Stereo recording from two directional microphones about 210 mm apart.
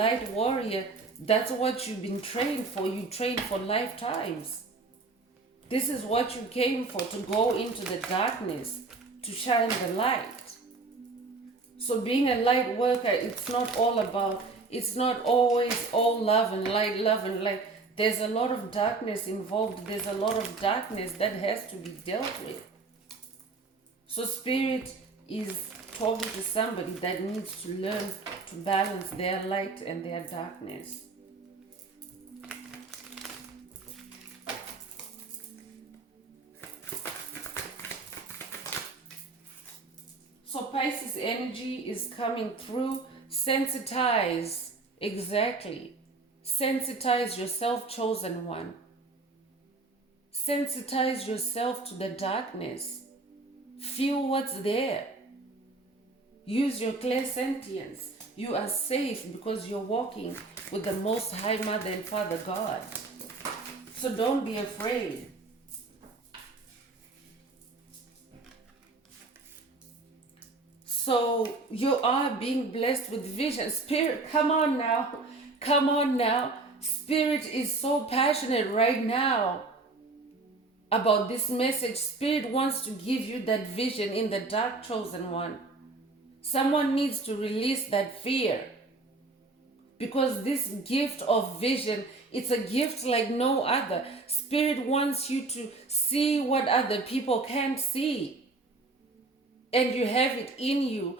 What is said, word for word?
Light warrior, that's what you've been trained for. You trained for lifetimes. This is what you came for, to go into the darkness, to shine the light. So being a light worker, it's not all about, it's not always all love and light, love and light. There's a lot of darkness involved. There's a lot of darkness that has to be dealt with. So Spirit is talking to somebody that needs to learn to balance their light and their darkness. So Pisces energy is coming through. Sensitize, exactly. Sensitize yourself, chosen one. Sensitize yourself to the darkness. Feel what's there. Use your clairsentience. You are safe because you're walking with the Most High Mother and Father God. So don't be afraid. So you are being blessed with vision. Spirit, come on now. Come on now. Spirit is so passionate right now about this message. Spirit wants to give you that vision in the dark, chosen one. Someone needs to release that fear. Because this gift of vision, it's a gift like no other. Spirit wants you to see what other people can't see. And you have it in you.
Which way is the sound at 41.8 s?
25° left (ahead or behind).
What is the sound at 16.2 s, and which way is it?
Speech, 30° left (ahead or behind).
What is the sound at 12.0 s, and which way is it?
Speech, 25° left (ahead or behind).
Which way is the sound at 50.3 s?
30° left (ahead or behind).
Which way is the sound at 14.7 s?
30° left (ahead or behind).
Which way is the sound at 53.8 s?
25° left (ahead or behind).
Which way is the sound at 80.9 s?
30° left (ahead or behind).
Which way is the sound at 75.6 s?
30° left (ahead or behind).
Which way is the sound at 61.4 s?
30° left (ahead or behind).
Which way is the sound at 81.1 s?
25° left (ahead or behind).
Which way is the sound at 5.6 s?
25° left (ahead or behind).